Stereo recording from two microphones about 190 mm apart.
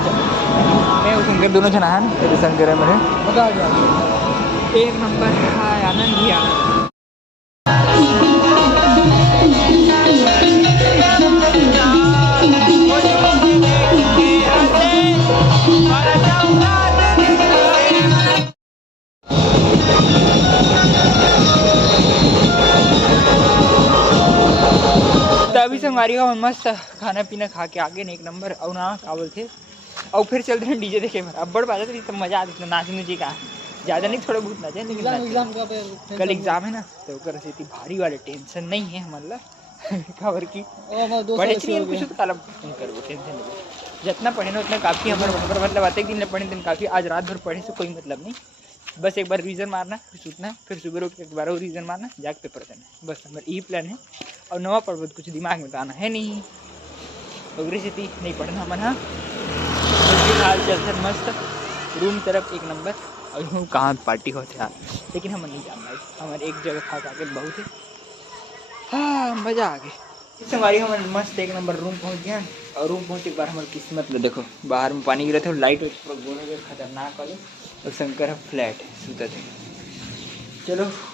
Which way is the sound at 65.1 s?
Centre (ahead or behind).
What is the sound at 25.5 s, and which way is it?
Speech, 5° left (ahead or behind).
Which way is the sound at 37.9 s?
5° left (ahead or behind).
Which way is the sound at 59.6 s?
20° left (ahead or behind).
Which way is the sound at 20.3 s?
65° right (ahead or behind).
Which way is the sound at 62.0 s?
5° right (ahead or behind).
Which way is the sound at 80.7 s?
5° right (ahead or behind).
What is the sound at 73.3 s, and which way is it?
Speech, 10° right (ahead or behind).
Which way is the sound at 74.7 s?
Centre (ahead or behind).